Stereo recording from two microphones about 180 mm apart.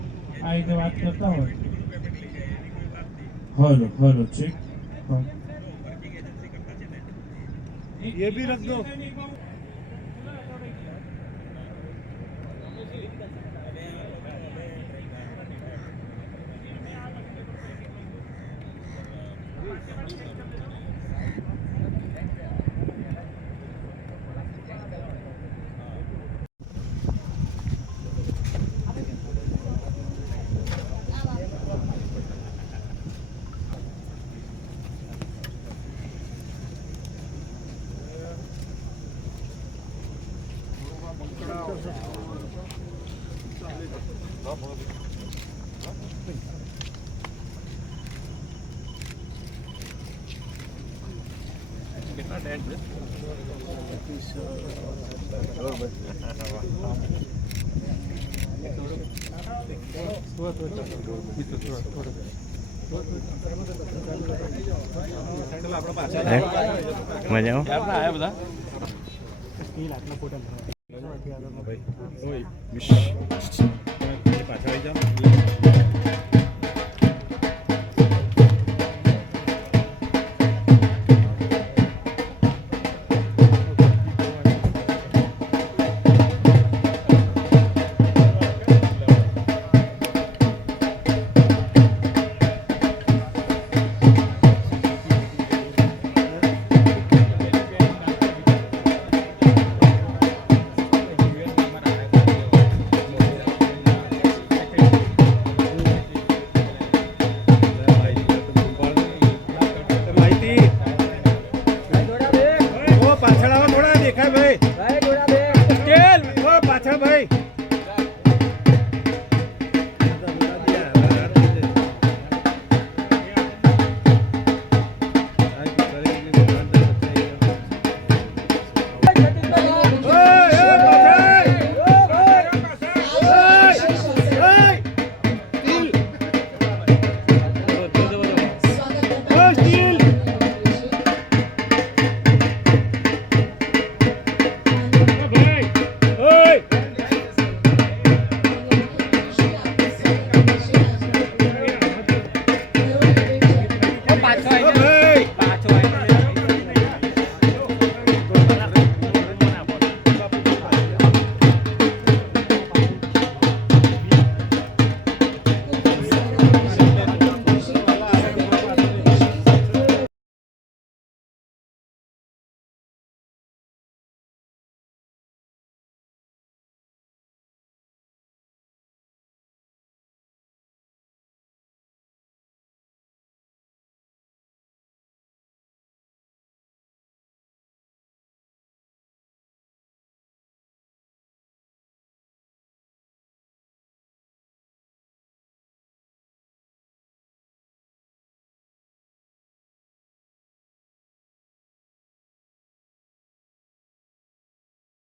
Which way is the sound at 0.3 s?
60° left (ahead or behind).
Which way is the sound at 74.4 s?
50° left (ahead or behind).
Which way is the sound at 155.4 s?
50° left (ahead or behind).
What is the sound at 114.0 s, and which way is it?
Music, 50° left (ahead or behind).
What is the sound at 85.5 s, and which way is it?
Music, 45° left (ahead or behind).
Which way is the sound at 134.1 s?
55° left (ahead or behind).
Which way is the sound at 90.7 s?
45° left (ahead or behind).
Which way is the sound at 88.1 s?
50° left (ahead or behind).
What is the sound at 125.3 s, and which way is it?
Music, 50° left (ahead or behind).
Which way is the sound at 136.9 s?
55° left (ahead or behind).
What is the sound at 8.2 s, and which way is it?
Speech, 80° left.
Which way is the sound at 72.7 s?
Centre (ahead or behind).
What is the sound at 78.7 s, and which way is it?
Music, 45° left (ahead or behind).